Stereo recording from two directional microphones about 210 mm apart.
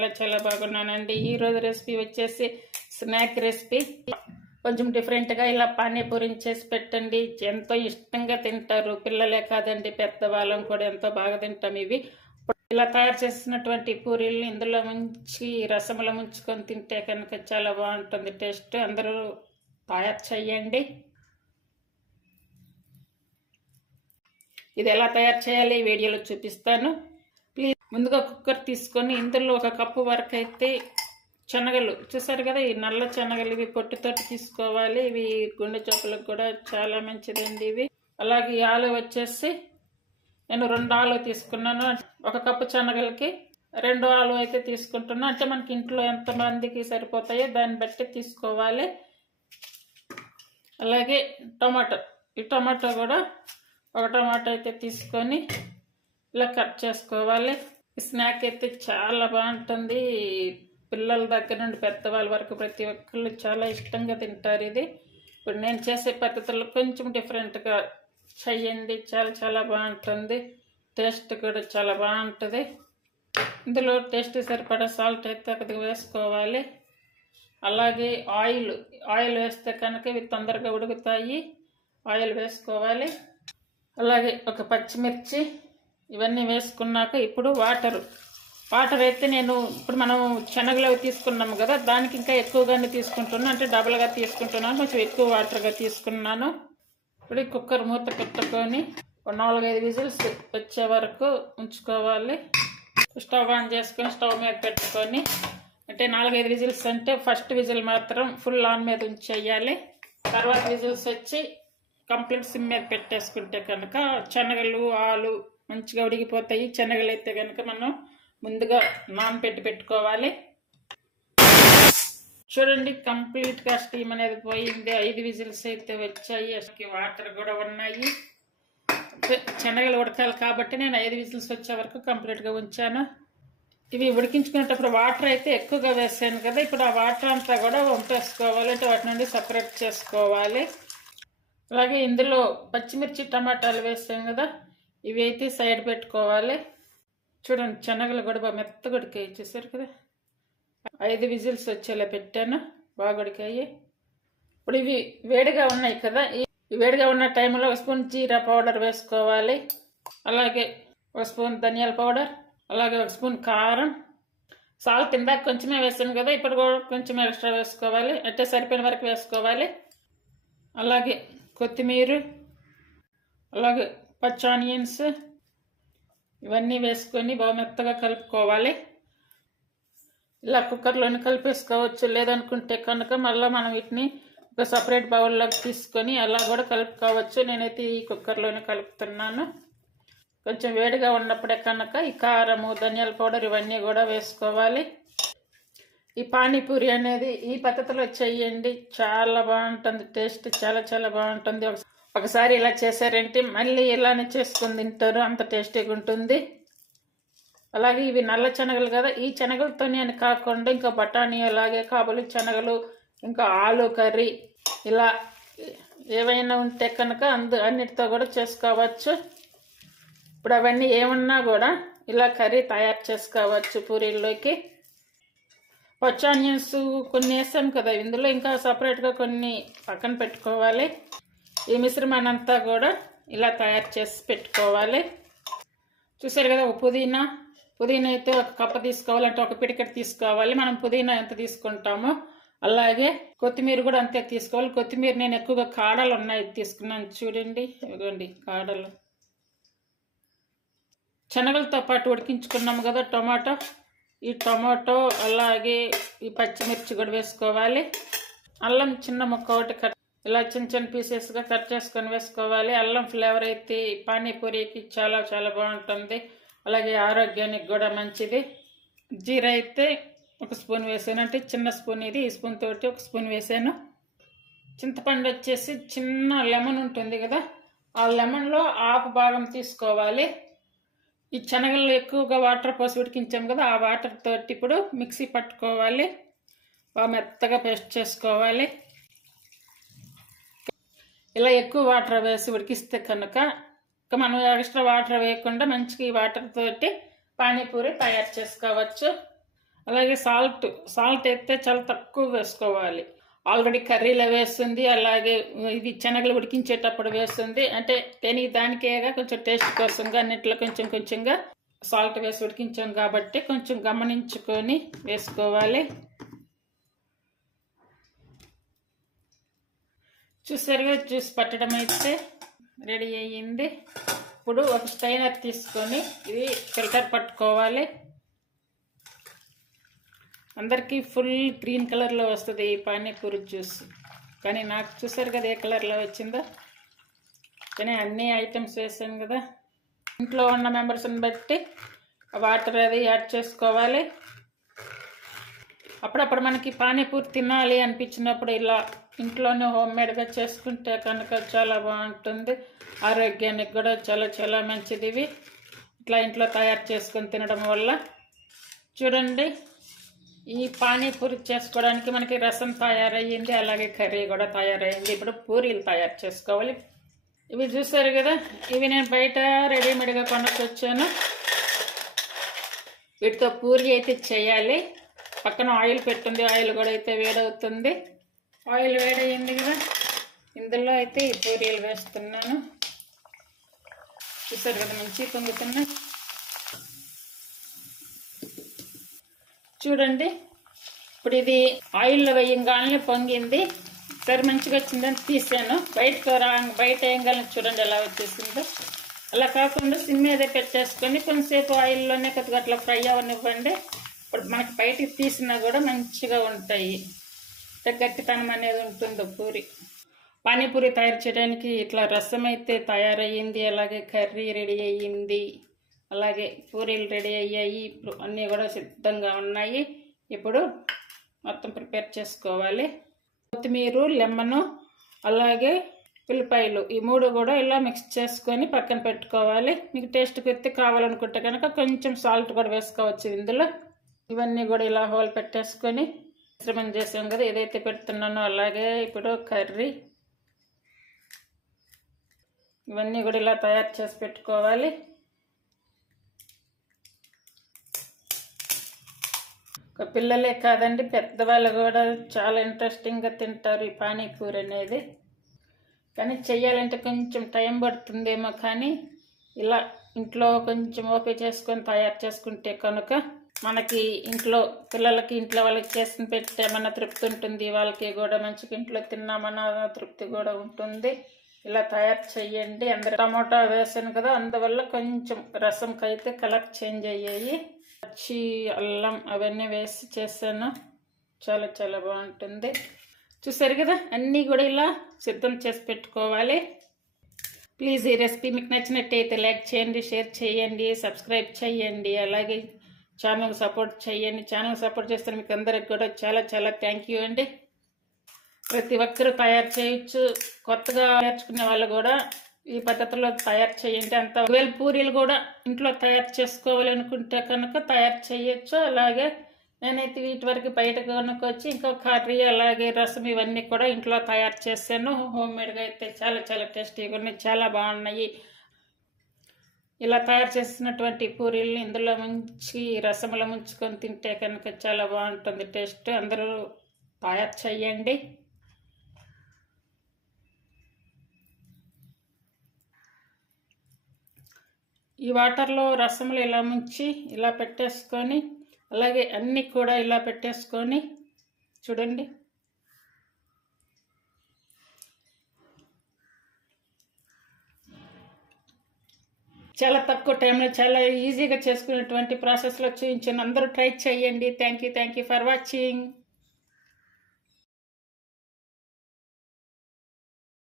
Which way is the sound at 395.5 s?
25° right (ahead or behind).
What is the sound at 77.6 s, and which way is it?
Speech, 30° right (ahead or behind).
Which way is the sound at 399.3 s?
35° right (ahead or behind).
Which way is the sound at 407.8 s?
40° right (ahead or behind).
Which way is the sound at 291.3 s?
35° right (ahead or behind).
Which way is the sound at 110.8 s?
25° right (ahead or behind).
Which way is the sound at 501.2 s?
25° right (ahead or behind).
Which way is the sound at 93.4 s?
30° right (ahead or behind).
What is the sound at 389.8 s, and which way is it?
Speech, 30° right (ahead or behind).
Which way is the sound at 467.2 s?
30° right (ahead or behind).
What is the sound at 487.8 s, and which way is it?
A woman's voice, 35° right (ahead or behind).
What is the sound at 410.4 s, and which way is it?
Speech, 35° right (ahead or behind).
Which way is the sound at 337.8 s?
35° right (ahead or behind).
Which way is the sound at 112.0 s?
35° right (ahead or behind).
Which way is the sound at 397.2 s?
30° right (ahead or behind).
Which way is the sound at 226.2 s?
25° right (ahead or behind).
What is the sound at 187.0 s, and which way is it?
Speech, 20° right (ahead or behind).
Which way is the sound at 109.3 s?
35° right (ahead or behind).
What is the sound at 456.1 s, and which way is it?
A woman's voice, 25° right (ahead or behind).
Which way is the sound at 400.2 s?
35° right (ahead or behind).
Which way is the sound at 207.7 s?
20° right (ahead or behind).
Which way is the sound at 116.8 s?
45° right (ahead or behind).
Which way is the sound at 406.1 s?
35° right (ahead or behind).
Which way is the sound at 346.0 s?
25° right (ahead or behind).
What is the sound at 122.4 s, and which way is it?
Speech, 35° right (ahead or behind).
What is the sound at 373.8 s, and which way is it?
Speech, 30° right (ahead or behind).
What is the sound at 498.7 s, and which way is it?
Speech, 30° right (ahead or behind).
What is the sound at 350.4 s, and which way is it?
Speech, 25° right (ahead or behind).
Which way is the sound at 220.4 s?
15° right (ahead or behind).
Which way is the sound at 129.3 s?
40° right (ahead or behind).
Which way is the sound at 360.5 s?
30° right (ahead or behind).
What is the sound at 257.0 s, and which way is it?
Speech, 25° right (ahead or behind).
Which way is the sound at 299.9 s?
35° right (ahead or behind).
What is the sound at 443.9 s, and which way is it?
Speech, 25° right (ahead or behind).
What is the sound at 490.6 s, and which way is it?
Speech, 35° right (ahead or behind).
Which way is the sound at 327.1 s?
30° right (ahead or behind).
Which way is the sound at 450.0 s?
25° right (ahead or behind).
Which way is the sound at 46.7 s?
25° right (ahead or behind).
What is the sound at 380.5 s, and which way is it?
Speech, 40° right (ahead or behind).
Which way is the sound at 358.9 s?
30° right (ahead or behind).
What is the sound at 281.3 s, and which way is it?
Speech, 30° right (ahead or behind).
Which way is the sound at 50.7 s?
35° right (ahead or behind).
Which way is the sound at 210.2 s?
20° right (ahead or behind).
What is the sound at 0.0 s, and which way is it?
Speech, 35° right (ahead or behind).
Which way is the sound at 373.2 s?
25° right (ahead or behind).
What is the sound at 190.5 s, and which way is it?
Speech, 20° right (ahead or behind).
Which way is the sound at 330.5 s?
35° right (ahead or behind).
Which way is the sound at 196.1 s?
20° right (ahead or behind).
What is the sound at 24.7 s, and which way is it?
A woman's voice, 35° right (ahead or behind).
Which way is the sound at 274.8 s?
30° right (ahead or behind).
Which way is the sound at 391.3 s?
30° right (ahead or behind).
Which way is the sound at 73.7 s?
30° right (ahead or behind).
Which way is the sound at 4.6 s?
20° right (ahead or behind).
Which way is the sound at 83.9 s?
20° right (ahead or behind).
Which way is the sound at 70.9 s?
25° right (ahead or behind).